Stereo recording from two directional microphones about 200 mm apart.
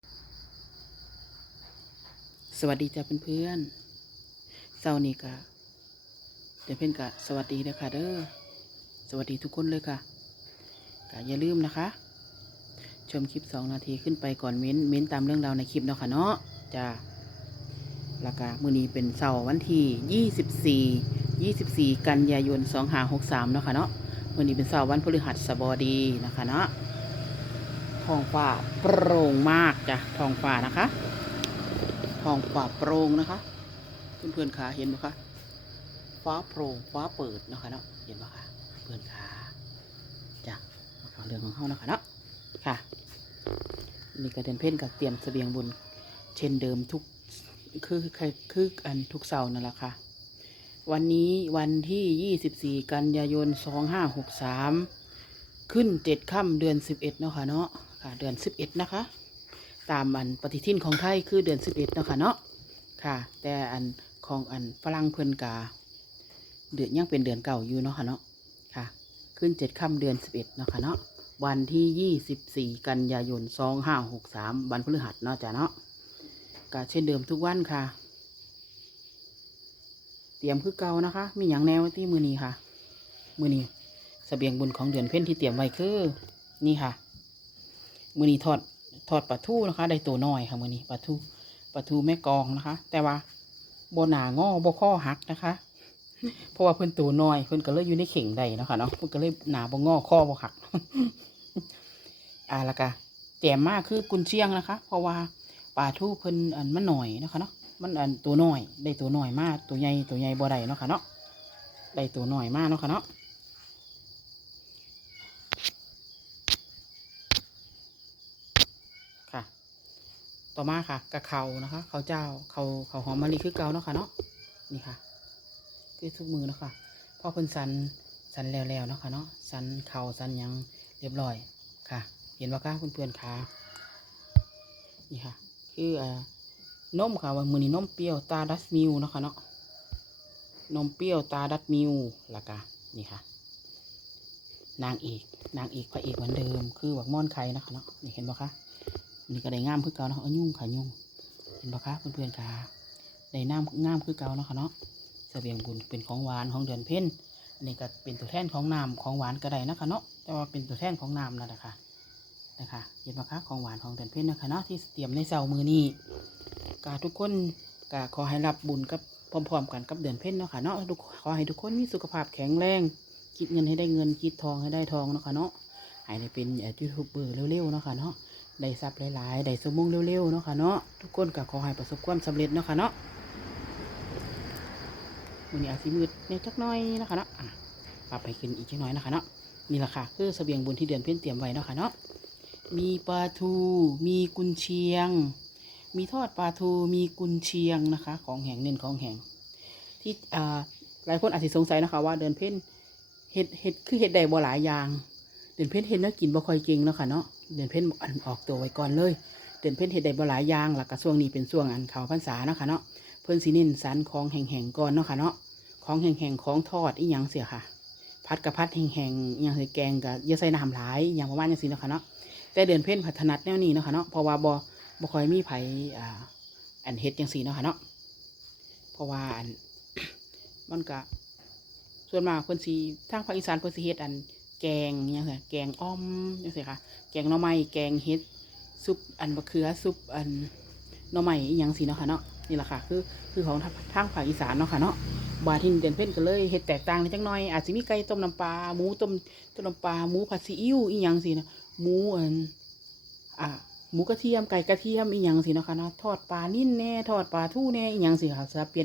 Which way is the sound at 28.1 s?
15° left (ahead or behind).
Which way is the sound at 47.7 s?
Centre (ahead or behind).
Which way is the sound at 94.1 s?
20° right (ahead or behind).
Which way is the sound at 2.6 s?
Centre (ahead or behind).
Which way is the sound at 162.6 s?
5° left (ahead or behind).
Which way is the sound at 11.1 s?
Centre (ahead or behind).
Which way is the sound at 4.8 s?
5° left (ahead or behind).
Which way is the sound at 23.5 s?
5° left (ahead or behind).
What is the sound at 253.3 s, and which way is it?
Speech, 10° right (ahead or behind).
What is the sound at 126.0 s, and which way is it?
Speech, 10° right (ahead or behind).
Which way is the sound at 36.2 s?
5° left (ahead or behind).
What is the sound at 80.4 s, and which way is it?
Cricket, 10° right (ahead or behind).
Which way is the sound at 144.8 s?
Centre (ahead or behind).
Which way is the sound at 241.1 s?
5° right (ahead or behind).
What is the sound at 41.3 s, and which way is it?
Speech, 10° right (ahead or behind).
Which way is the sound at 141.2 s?
Centre (ahead or behind).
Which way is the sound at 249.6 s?
Centre (ahead or behind).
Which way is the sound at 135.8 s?
10° right (ahead or behind).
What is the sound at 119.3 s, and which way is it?
Cricket, 10° left (ahead or behind).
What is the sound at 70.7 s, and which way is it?
Speech, 10° right (ahead or behind).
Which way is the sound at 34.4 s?
Centre (ahead or behind).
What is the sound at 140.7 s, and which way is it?
Speech, 5° right (ahead or behind).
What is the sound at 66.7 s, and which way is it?
Speech, centre (ahead or behind).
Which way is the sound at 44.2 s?
10° right (ahead or behind).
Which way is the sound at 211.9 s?
10° right (ahead or behind).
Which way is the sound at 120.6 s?
Centre (ahead or behind).